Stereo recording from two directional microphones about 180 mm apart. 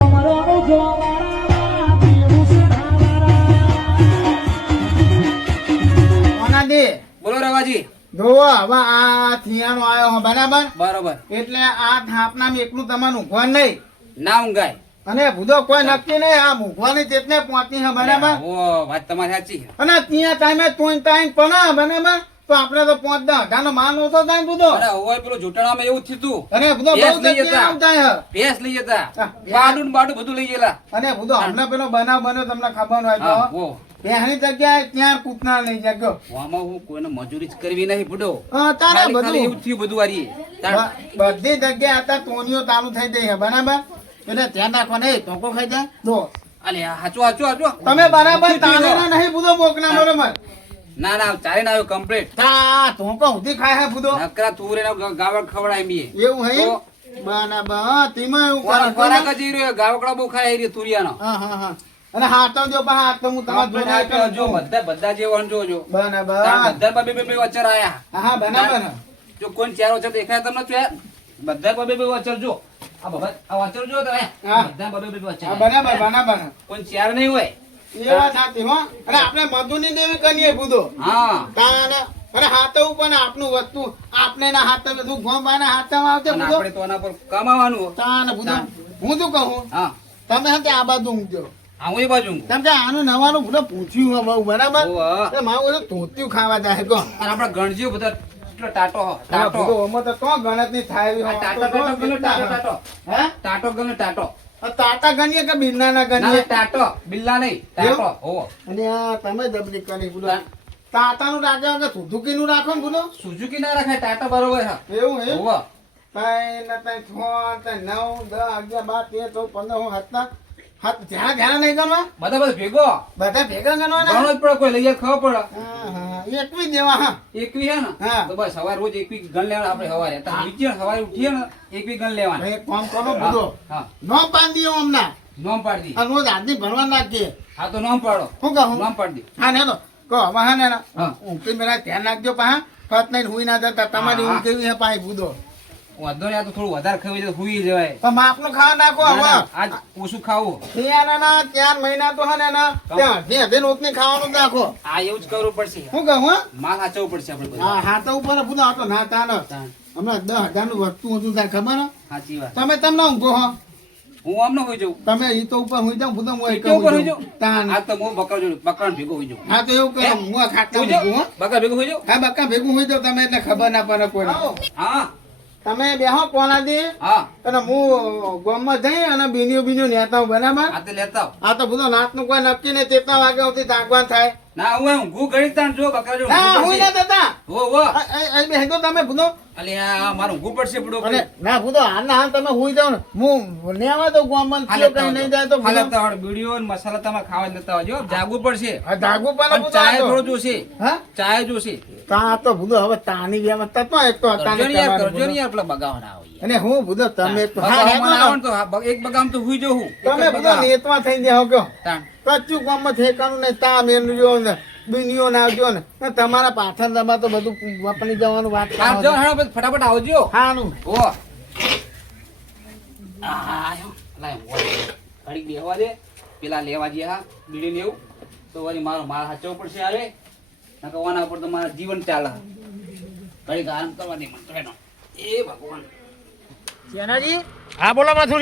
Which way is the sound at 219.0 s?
15° right (ahead or behind).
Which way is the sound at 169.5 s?
30° left (ahead or behind).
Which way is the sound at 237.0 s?
20° left (ahead or behind).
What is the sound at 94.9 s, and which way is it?
Speech, 5° right (ahead or behind).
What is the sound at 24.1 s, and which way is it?
A man's voice, 30° left (ahead or behind).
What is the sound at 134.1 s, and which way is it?
Speech, 20° left (ahead or behind).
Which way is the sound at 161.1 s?
25° left (ahead or behind).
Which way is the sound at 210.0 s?
15° left (ahead or behind).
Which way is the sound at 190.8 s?
Centre (ahead or behind).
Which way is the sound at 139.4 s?
10° left (ahead or behind).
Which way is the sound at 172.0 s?
55° left (ahead or behind).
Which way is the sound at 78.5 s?
40° left (ahead or behind).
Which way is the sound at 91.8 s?
Centre (ahead or behind).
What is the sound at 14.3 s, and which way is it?
A man's voice, 5° right (ahead or behind).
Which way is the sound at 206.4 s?
10° left (ahead or behind).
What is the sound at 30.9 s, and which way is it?
Speech, 20° left (ahead or behind).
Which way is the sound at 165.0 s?
25° left (ahead or behind).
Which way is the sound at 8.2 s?
15° left (ahead or behind).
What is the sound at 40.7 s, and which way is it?
Speech, 15° left (ahead or behind).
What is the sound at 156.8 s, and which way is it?
Speech, centre (ahead or behind).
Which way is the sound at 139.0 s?
Centre (ahead or behind).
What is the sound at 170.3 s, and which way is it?
Speech, 50° left (ahead or behind).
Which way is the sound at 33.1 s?
5° left (ahead or behind).